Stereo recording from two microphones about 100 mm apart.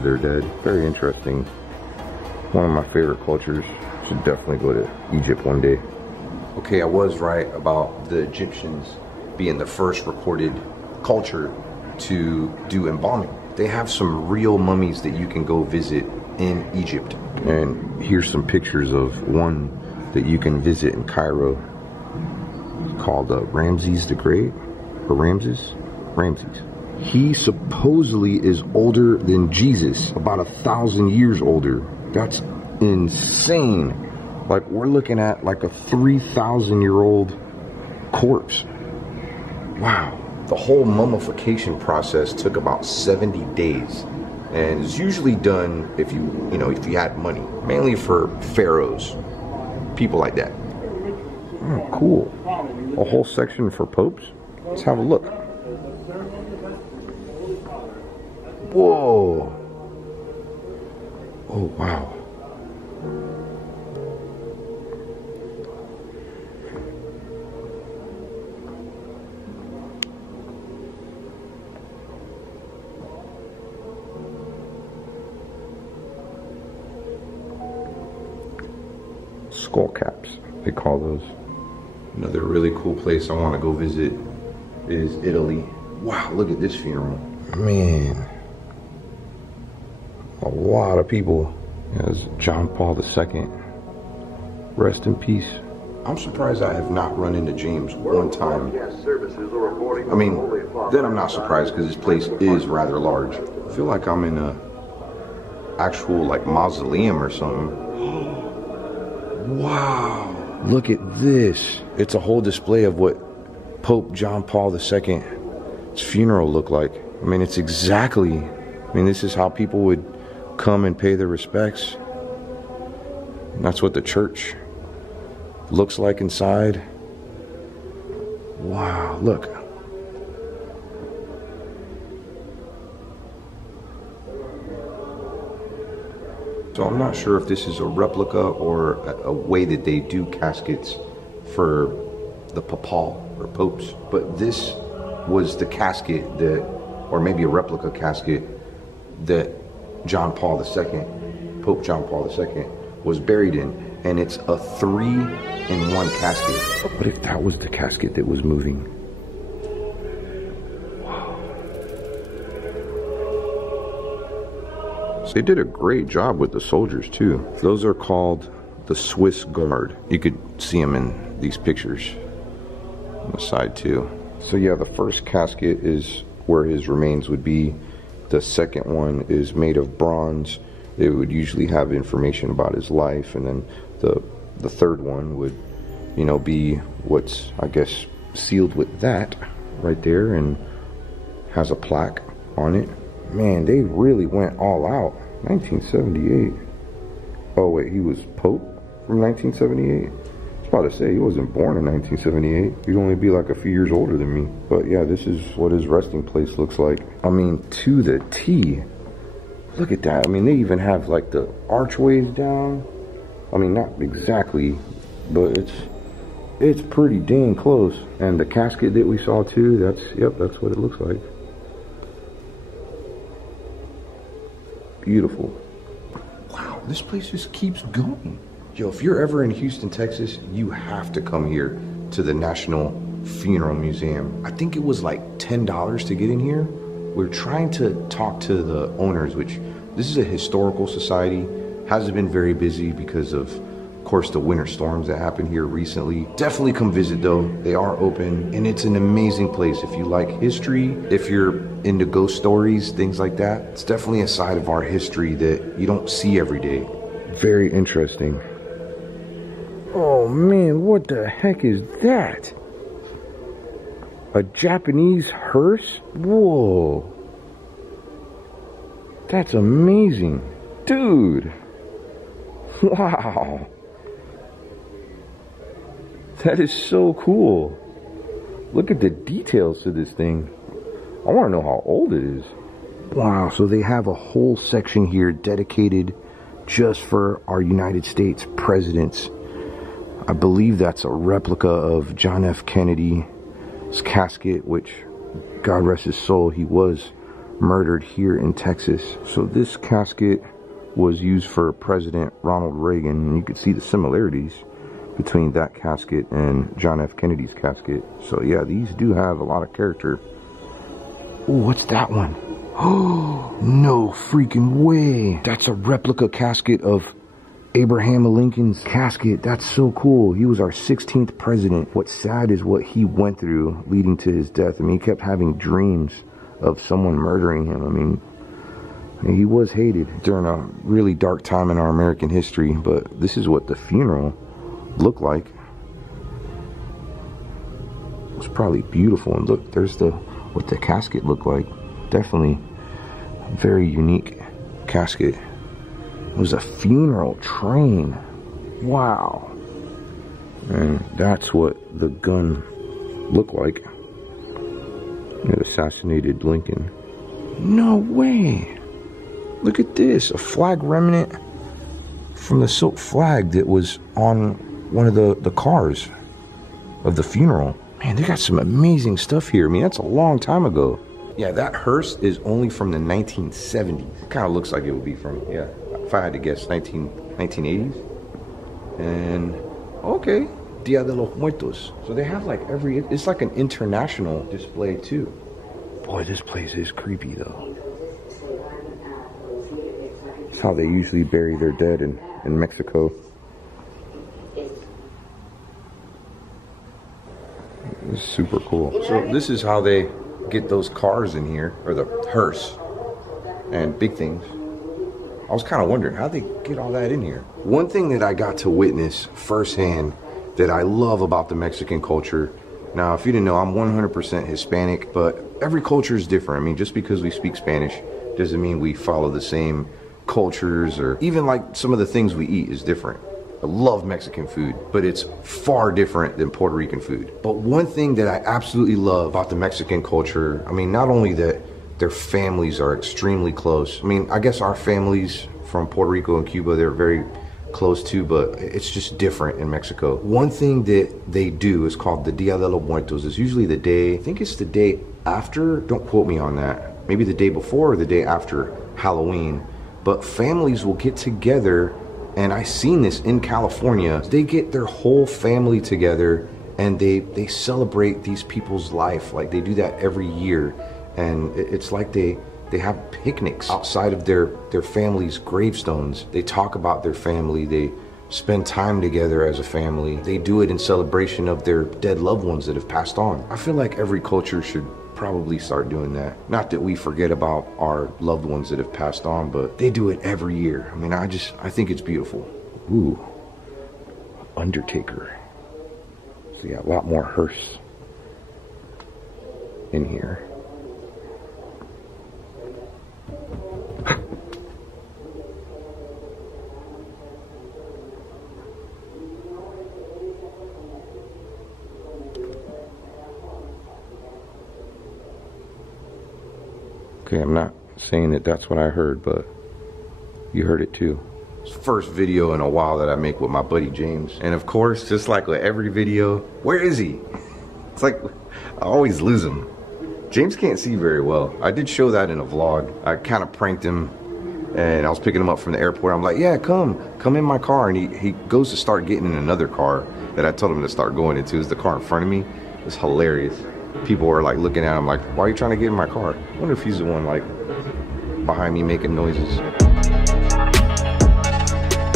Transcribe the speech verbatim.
They're dead. Very interesting. One of my favorite cultures. Should definitely go to Egypt one day. Okay, I was right about the Egyptians being the first recorded culture to do embalming. They have some real mummies that you can go visit in Egypt. And here's some pictures of one that you can visit in Cairo called uh, Ramses the Great, or Ramses? Ramses. He supposedly is older than Jesus, about a thousand years older. That's insane. Like, we're looking at like a three thousand year old corpse. Wow. The whole mummification process took about seventy days. And it's usually done if you, you know, if you had money, mainly for pharaohs, people like that. Oh, cool. A whole section for popes? Let's have a look. Whoa. Oh, wow. Skull caps, they call those. Another really cool place I want to go visit is Italy. Wow, look at this funeral. Man, a lot of people. There's John Paul the Second. Rest in peace. I'm surprised I have not run into James one time. I mean, then I'm not surprised because this place is rather large. I feel like I'm in a actual like mausoleum or something. Wow, look at this. It's a whole display of what Pope John Paul the Second's funeral looked like. I mean, it's exactly, I mean, this is how people would come and pay their respects. And that's what the church looks like inside. Wow, look. So I'm not sure if this is a replica or a, a way that they do caskets for the papal or popes. But this was the casket that, or maybe a replica casket that John Paul the Second, Pope John Paul the Second, was buried in. And it's a three in one casket. What if that was the casket that was moving? They did a great job with the soldiers too. Those are called the Swiss Guard. You could see them in these pictures on the side too. So yeah, the first casket is where his remains would be. The second one is made of bronze. They would usually have information about his life, and then the the third one would, you know, be what's, I guess, sealed with that right there and has a plaque on it. Man, they really went all out. nineteen seventy-eight. Oh wait, he was Pope from nineteen seventy-eight? I was about to say, he wasn't born in nineteen seventy-eight. He'd only be like a few years older than me. But yeah, this is what his resting place looks like. I mean, to the T. Look at that. I mean, they even have like the archways down. I mean, not exactly, but it's it's pretty dang close. And the casket that we saw too, that's, yep, that's what it looks like. Beautiful. Wow, this place just keeps going. Yo, if you're ever in Houston, Texas, you have to come here to the National Funeral Museum. I think it was like ten dollars to get in here. We're trying to talk to the owners, which this is a historical society. Hasn't been very busy because of, of course, the winter storms that happened here recently. Definitely come visit though. They are open and it's an amazing place. If you like history, if you're into ghost stories, things like that, it's definitely a side of our history that you don't see every day. Very interesting. Oh man, what the heck is that? A Japanese hearse? Whoa. That's amazing. Dude. Wow. That is so cool. Look at the details to this thing. I want to know how old it is. Wow, so they have a whole section here dedicated just for our United States presidents. I believe that's a replica of John F. Kennedy's casket, which, God rest his soul, he was murdered here in Texas. So this casket was used for President Ronald Reagan, and you could see the similarities between that casket and John F. Kennedy's casket. So yeah, these do have a lot of character. Ooh, what's that one? Oh, no freaking way. That's a replica casket of Abraham Lincoln's casket. That's so cool. He was our sixteenth president. What's sad is what he went through leading to his death. I mean, he kept having dreams of someone murdering him. I mean, he was hated during a really dark time in our American history, but this is what the funeral looked like. It was probably beautiful. And look, there's the what the casket looked like. Definitely a very unique casket. It was a funeral train. Wow. And that's what the gun looked like. It assassinated Lincoln. No way. Look at this. A flag remnant from the silk flag that was on one of the, the cars of the funeral. Man, they got some amazing stuff here. I mean, that's a long time ago. Yeah, that hearse is only from the nineteen seventies. It kind of looks like it would be from, yeah, if I had to guess, nineteen eighties. And, okay, Dia de los Muertos. So they have like every, it's like an international display too. Boy, this place is creepy though. That's how they usually bury their dead in, in Mexico. This is super cool. So this is how they get those cars in here, or the hearse and big things. I was kind of wondering how they get all that in here. One thing that I got to witness firsthand that I love about the Mexican culture. Now, if you didn't know, I'm one hundred percent Hispanic, but every culture is different. I mean, just because we speak Spanish doesn't mean we follow the same cultures, or even like some of the things we eat is different. I love Mexican food, but it's far different than Puerto Rican food. But one thing that I absolutely love about the Mexican culture, I mean, not only that their families are extremely close. I mean, I guess our families from Puerto Rico and Cuba, they're very close too, but it's just different in Mexico. One thing that they do is called the Dia de los Muertos. It's usually the day, I think it's the day after, don't quote me on that, maybe the day before or the day after Halloween. But families will get together, and I've seen this in California. They get their whole family together and they, they celebrate these people's life. Like they do that every year. And it's like they, they have picnics outside of their, their family's gravestones. They talk about their family. They spend time together as a family. They do it in celebration of their dead loved ones that have passed on. I feel like every culture should probably start doing that. Not that we forget about our loved ones that have passed on, but they do it every year. I mean, I just, I think it's beautiful. Ooh, Undertaker. So yeah, a lot more hearse in here. Okay, I'm not saying that that's what I heard, but you heard it too. It's the first video in a while that I make with my buddy James. And of course, just like with every video, where is he? It's like, I always lose him. James can't see very well. I did show that in a vlog. I kind of pranked him and I was picking him up from the airport. I'm like, yeah, come, come in my car. And he, he goes to start getting in another car that I told him to start going into. It's the car in front of me. It's hilarious. People were like looking at him like, why are you trying to get in my car? I wonder if he's the one like behind me making noises.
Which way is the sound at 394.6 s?
20° right (ahead or behind).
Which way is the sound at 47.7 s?
Centre (ahead or behind).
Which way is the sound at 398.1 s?
15° left (ahead or behind).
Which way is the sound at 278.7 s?
20° left (ahead or behind).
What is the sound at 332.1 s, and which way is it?
Speech, 10° left (ahead or behind).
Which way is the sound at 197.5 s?
15° left (ahead or behind).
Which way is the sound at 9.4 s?
Centre (ahead or behind).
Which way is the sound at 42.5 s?
15° right (ahead or behind).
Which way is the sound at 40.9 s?
Centre (ahead or behind).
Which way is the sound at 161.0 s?
20° left (ahead or behind).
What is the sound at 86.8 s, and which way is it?
Speech, 25° right (ahead or behind).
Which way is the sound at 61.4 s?
15° left (ahead or behind).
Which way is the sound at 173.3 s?
10° left (ahead or behind).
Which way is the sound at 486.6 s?
20° left (ahead or behind).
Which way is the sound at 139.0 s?
Centre (ahead or behind).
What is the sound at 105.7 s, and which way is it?
Speech, 5° right (ahead or behind).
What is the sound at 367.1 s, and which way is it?
Speech, centre (ahead or behind).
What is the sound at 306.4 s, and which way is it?
Speech, 15° left (ahead or behind).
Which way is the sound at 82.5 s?
Centre (ahead or behind).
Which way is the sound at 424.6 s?
Centre (ahead or behind).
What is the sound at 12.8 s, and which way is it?
Speech, centre (ahead or behind).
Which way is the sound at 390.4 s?
25° left (ahead or behind).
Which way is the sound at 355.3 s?
20° left (ahead or behind).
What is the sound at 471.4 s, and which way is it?
Speech, centre (ahead or behind).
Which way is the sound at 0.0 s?
25° left (ahead or behind).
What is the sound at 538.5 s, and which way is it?
Music, 10° right (ahead or behind).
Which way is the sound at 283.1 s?
15° left (ahead or behind).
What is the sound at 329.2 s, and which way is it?
Speech, 20° left (ahead or behind).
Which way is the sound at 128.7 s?
15° right (ahead or behind).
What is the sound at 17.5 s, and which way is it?
Speech, 10° left (ahead or behind).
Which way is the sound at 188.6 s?
15° left (ahead or behind).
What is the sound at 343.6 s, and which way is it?
Speech, 20° left (ahead or behind).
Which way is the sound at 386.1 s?
15° left (ahead or behind).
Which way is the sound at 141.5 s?
Centre (ahead or behind).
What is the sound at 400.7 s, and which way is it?
Speech, 5° left (ahead or behind).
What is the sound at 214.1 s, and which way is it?
Speech, 15° left (ahead or behind).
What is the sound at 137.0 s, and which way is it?
A man's voice, centre (ahead or behind).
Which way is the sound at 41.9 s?
Centre (ahead or behind).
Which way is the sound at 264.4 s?
25° left (ahead or behind).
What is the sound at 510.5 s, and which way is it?
Speech, 20° left (ahead or behind).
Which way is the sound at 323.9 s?
15° left (ahead or behind).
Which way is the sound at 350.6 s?
15° left (ahead or behind).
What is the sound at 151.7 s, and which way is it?
A man's voice, 5° right (ahead or behind).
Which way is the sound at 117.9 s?
5° left (ahead or behind).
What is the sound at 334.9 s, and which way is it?
Speech, centre (ahead or behind).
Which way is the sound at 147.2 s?
10° right (ahead or behind).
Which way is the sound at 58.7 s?
15° left (ahead or behind).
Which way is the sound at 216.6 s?
15° left (ahead or behind).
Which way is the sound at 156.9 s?
20° left (ahead or behind).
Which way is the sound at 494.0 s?
20° left (ahead or behind).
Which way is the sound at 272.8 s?
15° left (ahead or behind).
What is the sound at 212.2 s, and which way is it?
A man's voice, 20° left (ahead or behind).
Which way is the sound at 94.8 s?
20° left (ahead or behind).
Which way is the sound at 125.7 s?
5° left (ahead or behind).